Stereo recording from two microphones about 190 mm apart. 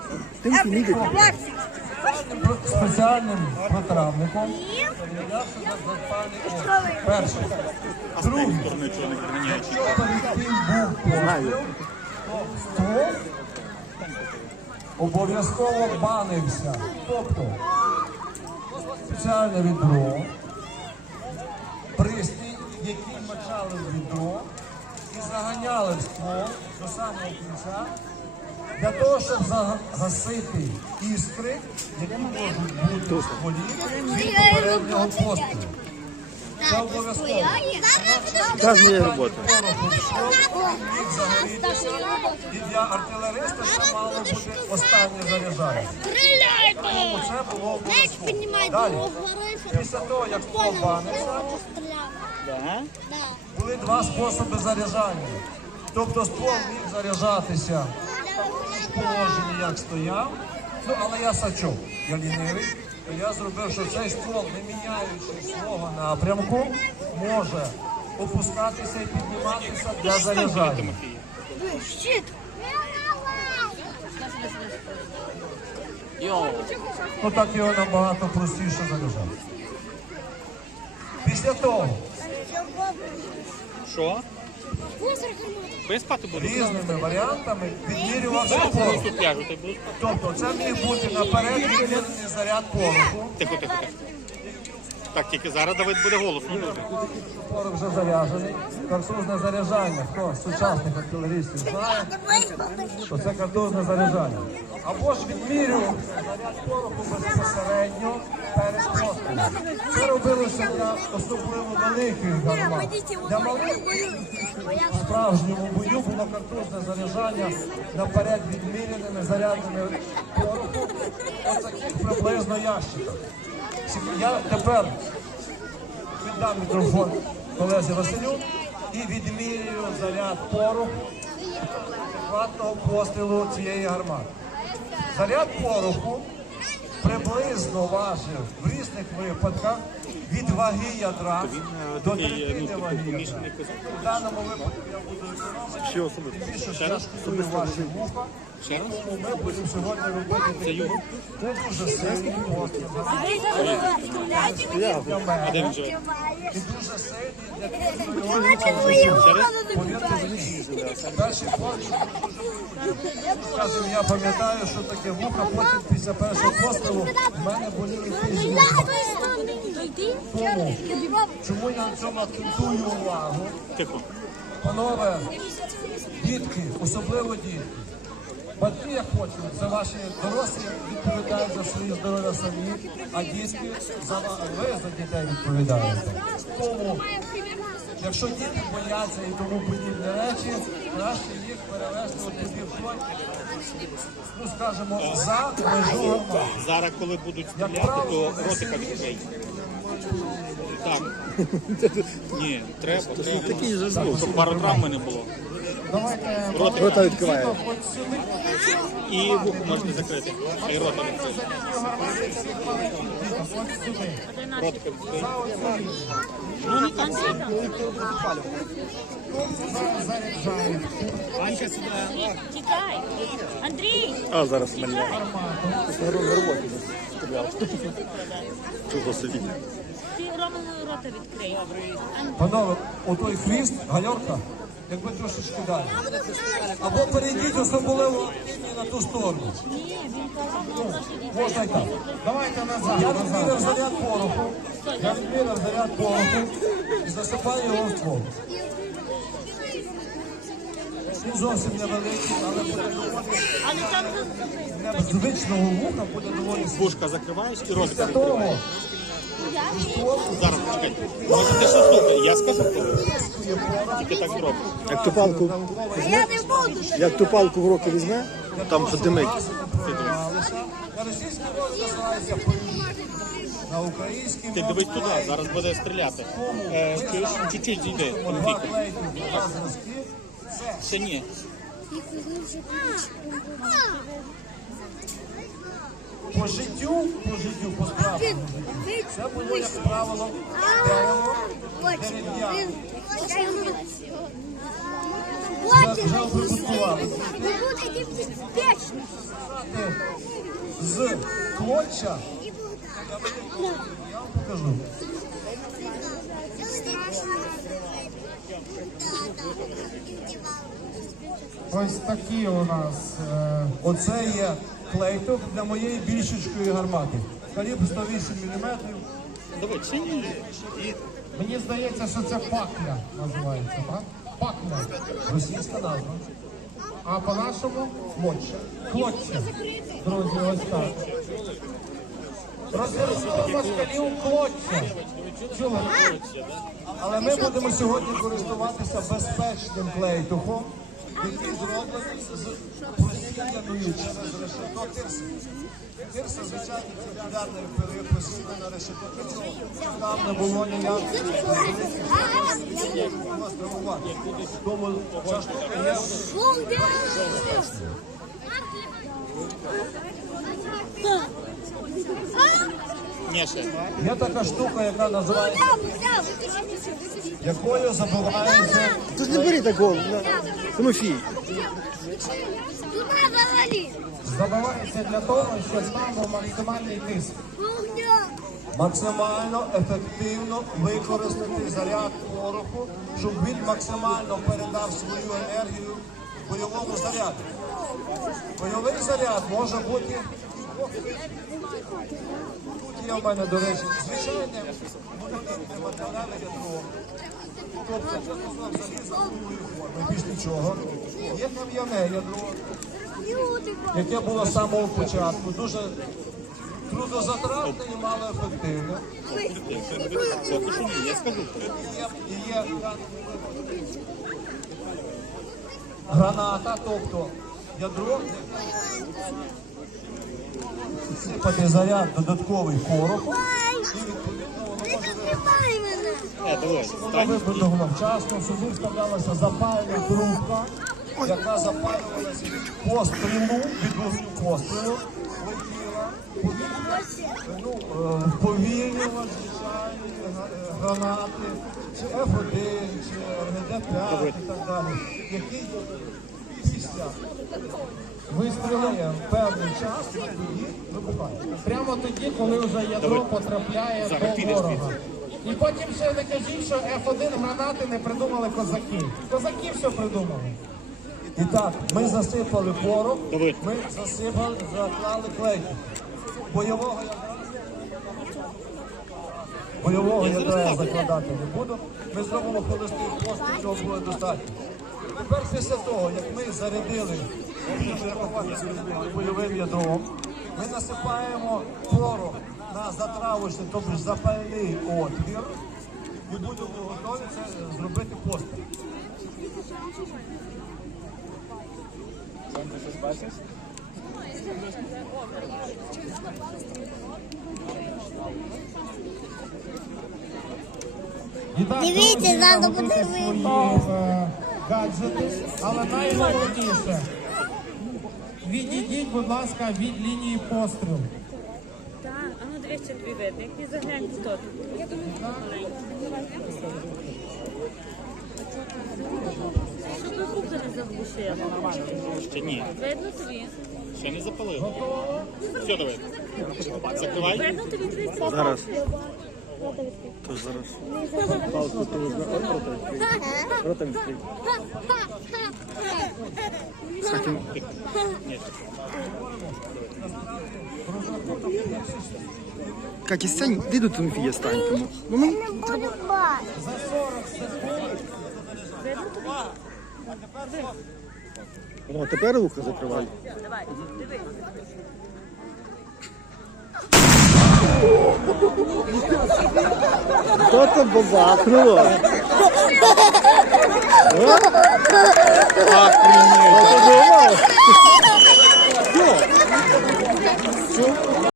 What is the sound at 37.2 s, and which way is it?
Speech, 35° left (ahead or behind).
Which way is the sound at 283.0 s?
40° left (ahead or behind).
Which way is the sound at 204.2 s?
30° left (ahead or behind).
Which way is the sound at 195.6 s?
50° left (ahead or behind).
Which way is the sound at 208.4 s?
40° left (ahead or behind).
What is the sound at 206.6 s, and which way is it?
Speech, 30° left (ahead or behind).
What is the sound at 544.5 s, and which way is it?
Speech, 25° left (ahead or behind).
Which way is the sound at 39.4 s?
45° left (ahead or behind).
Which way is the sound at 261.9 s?
35° left (ahead or behind).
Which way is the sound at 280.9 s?
35° left (ahead or behind).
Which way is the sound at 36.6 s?
40° left (ahead or behind).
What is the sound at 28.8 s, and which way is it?
Speech, centre (ahead or behind).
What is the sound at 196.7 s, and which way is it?
Speech, 40° left (ahead or behind).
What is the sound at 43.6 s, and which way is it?
A child's voice, 40° left (ahead or behind).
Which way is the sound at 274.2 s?
30° left (ahead or behind).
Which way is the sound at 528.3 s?
10° right (ahead or behind).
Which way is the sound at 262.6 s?
55° left (ahead or behind).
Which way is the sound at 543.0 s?
Centre (ahead or behind).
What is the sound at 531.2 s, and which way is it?
Speech, 55° left (ahead or behind).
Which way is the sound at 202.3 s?
45° left (ahead or behind).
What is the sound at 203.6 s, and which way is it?
Speech, 10° left (ahead or behind).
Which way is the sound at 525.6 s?
40° left (ahead or behind).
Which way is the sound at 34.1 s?
45° left (ahead or behind).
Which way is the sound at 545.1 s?
10° right (ahead or behind).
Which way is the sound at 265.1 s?
15° left (ahead or behind).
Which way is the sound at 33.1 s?
15° left (ahead or behind).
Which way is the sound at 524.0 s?
40° left (ahead or behind).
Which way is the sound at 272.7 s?
55° left (ahead or behind).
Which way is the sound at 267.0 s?
10° left (ahead or behind).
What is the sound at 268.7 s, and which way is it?
Speech, 5° right (ahead or behind).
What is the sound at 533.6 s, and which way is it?
Speech, 55° left (ahead or behind).